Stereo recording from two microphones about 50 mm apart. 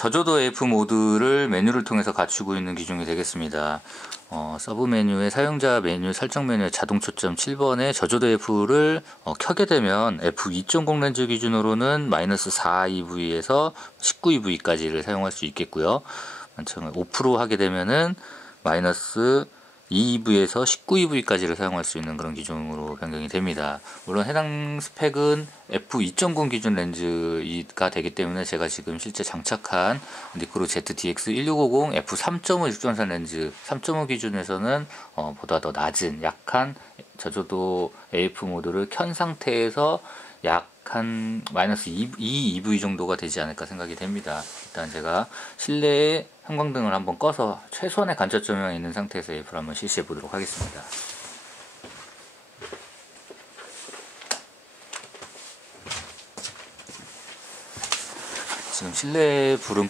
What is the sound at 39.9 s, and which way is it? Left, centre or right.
Speech, left.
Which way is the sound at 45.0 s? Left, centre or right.
Left.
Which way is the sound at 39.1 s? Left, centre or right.
Left.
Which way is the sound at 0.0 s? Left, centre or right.
Centre.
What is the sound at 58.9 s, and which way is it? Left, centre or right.
Speech, centre.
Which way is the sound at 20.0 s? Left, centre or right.
Centre.